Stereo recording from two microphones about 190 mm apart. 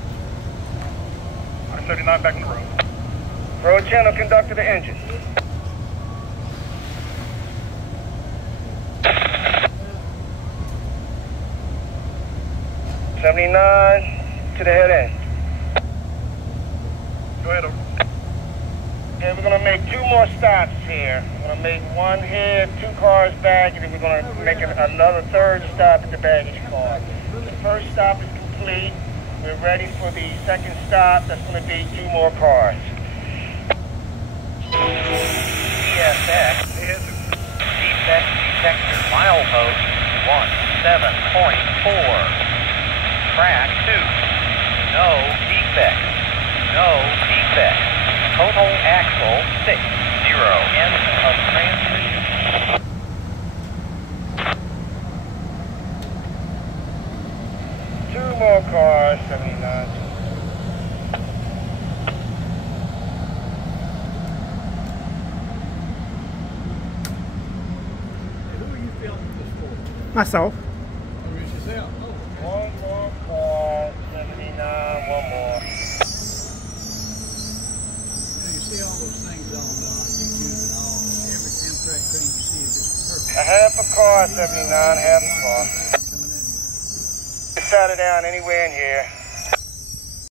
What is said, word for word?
I thirty-nine back on the road. Throw a channel conductor to engine. seventy-nine to the head end. Go ahead, over. Okay, we're gonna make two more stops here. We're gonna make one here, two cars back, and then we're gonna make another third stop at the baggage car. The first stop is complete. We're ready for the second stop. That's gonna be two more cars. P S X, defect detected milepost one seven point four. Track two, no defect, no defect. Total axle six zero. End of transmission. Two more cars, seventy-nine. Who are you filming this for? Myself. Oh, it's yourself. Oh, one more car, seventy-nine, one more. See all those things on uh, YouTube and all, every Amtrak train you see is just perfect. A half a car, seventy-nine, half a car. Just sat it down anywhere in here.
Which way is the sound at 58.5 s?
40° right (ahead or behind).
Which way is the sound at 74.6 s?
50° right (ahead or behind).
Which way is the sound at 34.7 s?
50° right (ahead or behind).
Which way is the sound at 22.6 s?
60° right (ahead or behind).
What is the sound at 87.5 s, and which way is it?
Speech, 60° right (ahead or behind).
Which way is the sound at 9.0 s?
55° right (ahead or behind).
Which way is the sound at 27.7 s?
55° right (ahead or behind).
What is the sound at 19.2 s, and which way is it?
Speech, 55° right (ahead or behind).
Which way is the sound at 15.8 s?
55° right (ahead or behind).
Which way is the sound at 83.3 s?
60° right (ahead or behind).